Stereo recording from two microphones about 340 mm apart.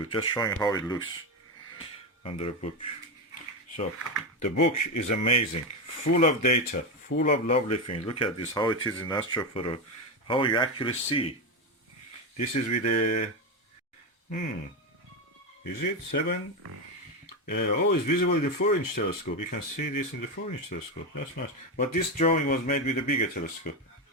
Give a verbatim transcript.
Just showing how it looks under a book. So the book is amazing, full of data, full of lovely things. Look at this, how it is in astrophoto, how you actually see. This is with a hmm is it seven uh, oh, it's visible in the four inch telescope. You can see this in the four inch telescope. That's nice. But this drawing was made with a bigger telescope.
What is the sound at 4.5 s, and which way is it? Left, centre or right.
Speech, left.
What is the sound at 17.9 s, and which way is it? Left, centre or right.
Speech, left.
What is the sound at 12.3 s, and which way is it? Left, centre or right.
Speech, left.